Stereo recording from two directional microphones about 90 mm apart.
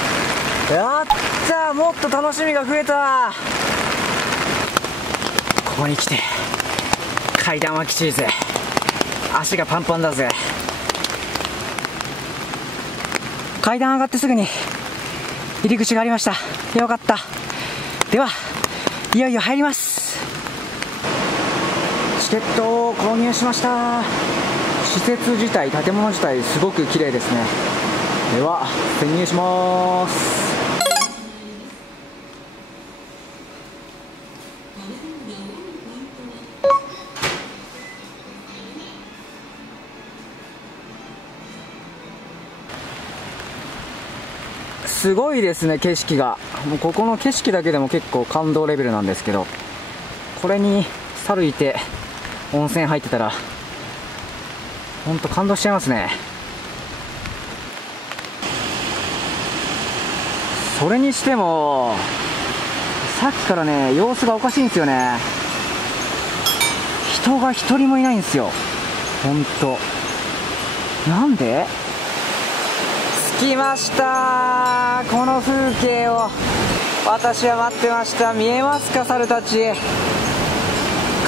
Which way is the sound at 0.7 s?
35° left (ahead or behind).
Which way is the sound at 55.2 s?
15° left (ahead or behind).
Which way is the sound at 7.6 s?
25° left (ahead or behind).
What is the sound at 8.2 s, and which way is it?
Rain on surface, centre (ahead or behind).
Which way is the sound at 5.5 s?
20° left (ahead or behind).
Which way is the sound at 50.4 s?
20° left (ahead or behind).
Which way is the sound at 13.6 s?
10° left (ahead or behind).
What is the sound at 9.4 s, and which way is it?
Speech, 20° left (ahead or behind).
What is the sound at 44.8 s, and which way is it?
Speech, 25° left (ahead or behind).